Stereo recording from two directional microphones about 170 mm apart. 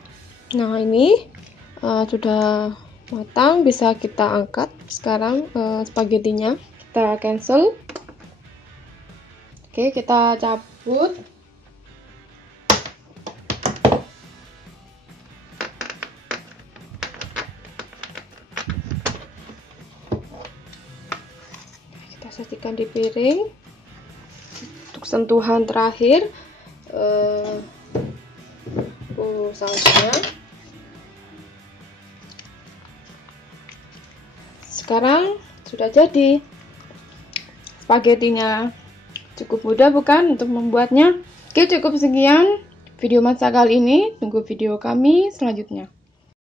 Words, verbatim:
Nah, ini uh, sudah matang, bisa kita angkat. Sekarang uh, spaghettinya kita cancel. Oke, kita cabut. Kita sajikan di piring. Untuk sentuhan terakhir, uh, uh, sausnya. Sekarang sudah jadi spagettinya. Cukup mudah bukan untuk membuatnya? Oke, cukup sekian video masak kali ini. Tunggu video kami selanjutnya.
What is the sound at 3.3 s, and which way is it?
A woman's voice, 30° left (ahead or behind).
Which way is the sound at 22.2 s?
35° left (ahead or behind).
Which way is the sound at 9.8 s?
15° right (ahead or behind).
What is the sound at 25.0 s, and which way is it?
Speech, 10° right (ahead or behind).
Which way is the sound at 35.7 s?
40° left (ahead or behind).